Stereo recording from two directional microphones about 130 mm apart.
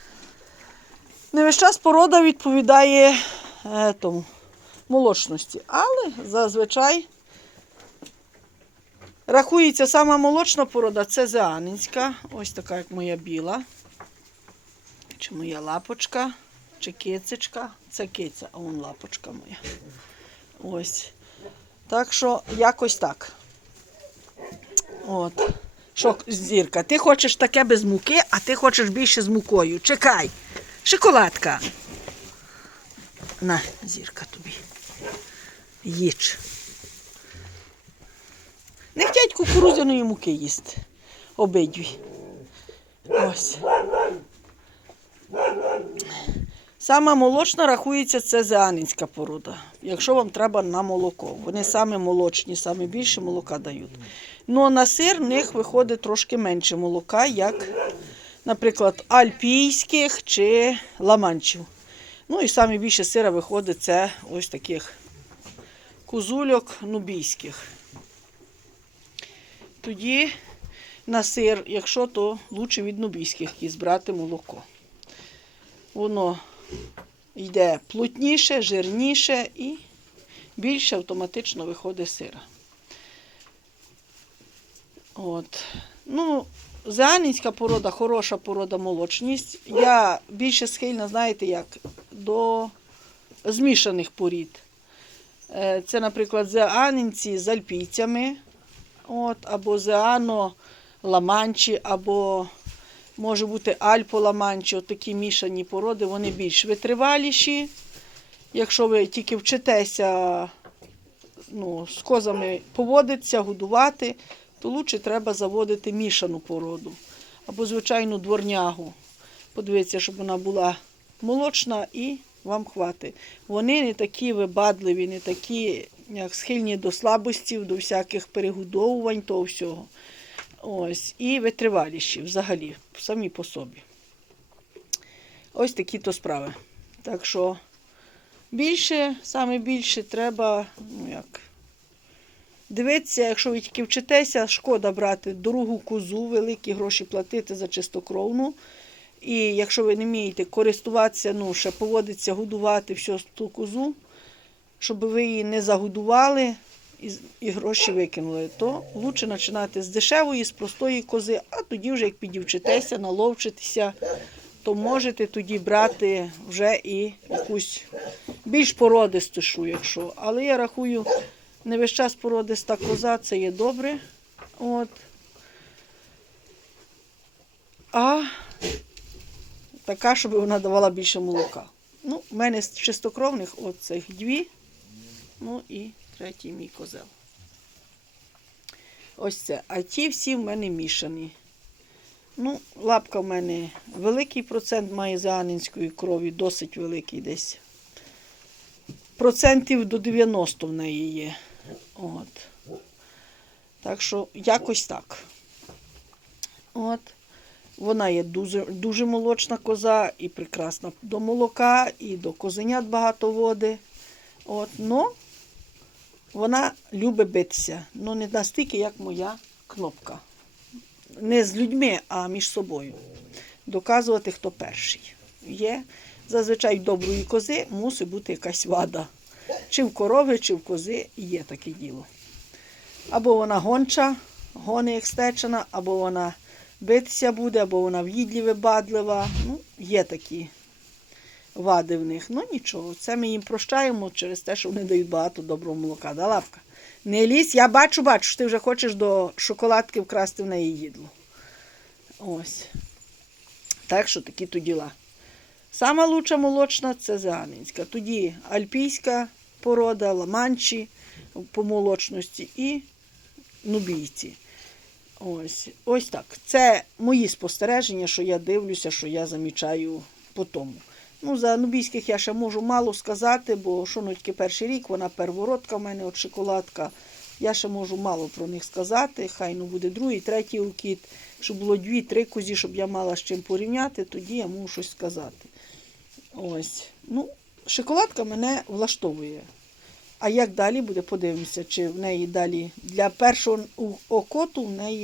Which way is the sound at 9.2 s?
25° left (ahead or behind).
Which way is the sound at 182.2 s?
15° left (ahead or behind).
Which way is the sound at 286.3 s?
35° left (ahead or behind).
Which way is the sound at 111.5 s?
10° left (ahead or behind).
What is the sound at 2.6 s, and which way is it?
Speech, 5° left (ahead or behind).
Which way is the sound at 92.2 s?
10° left (ahead or behind).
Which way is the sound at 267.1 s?
30° left (ahead or behind).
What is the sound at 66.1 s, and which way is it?
Speech, centre (ahead or behind).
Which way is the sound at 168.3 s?
30° left (ahead or behind).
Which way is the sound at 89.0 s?
15° left (ahead or behind).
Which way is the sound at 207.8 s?
20° left (ahead or behind).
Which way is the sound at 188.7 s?
25° left (ahead or behind).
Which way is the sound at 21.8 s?
25° left (ahead or behind).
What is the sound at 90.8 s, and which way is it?
Speech, 25° left (ahead or behind).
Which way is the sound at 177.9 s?
10° left (ahead or behind).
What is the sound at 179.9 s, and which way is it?
Speech, 15° left (ahead or behind).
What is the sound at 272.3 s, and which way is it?
Speech, 20° left (ahead or behind).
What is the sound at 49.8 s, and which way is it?
Speech, centre (ahead or behind).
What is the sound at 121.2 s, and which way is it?
Speech, 5° right (ahead or behind).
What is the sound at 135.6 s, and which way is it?
Speech, 25° left (ahead or behind).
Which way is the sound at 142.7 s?
15° left (ahead or behind).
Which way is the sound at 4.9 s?
35° left (ahead or behind).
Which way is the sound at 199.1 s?
20° left (ahead or behind).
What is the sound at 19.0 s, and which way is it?
Speech, 35° left (ahead or behind).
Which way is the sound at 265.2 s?
10° left (ahead or behind).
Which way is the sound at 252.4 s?
30° left (ahead or behind).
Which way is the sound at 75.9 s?
Centre (ahead or behind).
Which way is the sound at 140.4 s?
10° left (ahead or behind).